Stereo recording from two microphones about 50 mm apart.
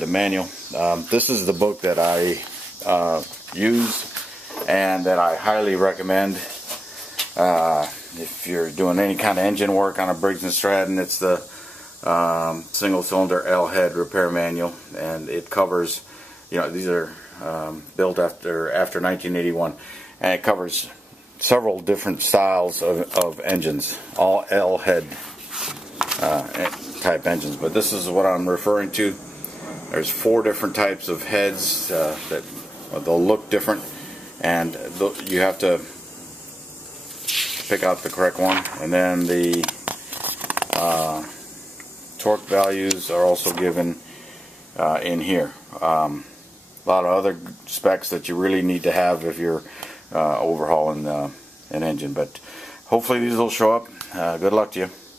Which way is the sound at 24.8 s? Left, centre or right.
Right.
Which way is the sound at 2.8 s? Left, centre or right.
Right.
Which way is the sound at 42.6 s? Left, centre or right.
Centre.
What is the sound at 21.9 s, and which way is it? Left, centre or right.
Speech, right.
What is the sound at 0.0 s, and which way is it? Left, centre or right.
Speech, centre.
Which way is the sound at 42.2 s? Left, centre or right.
Centre.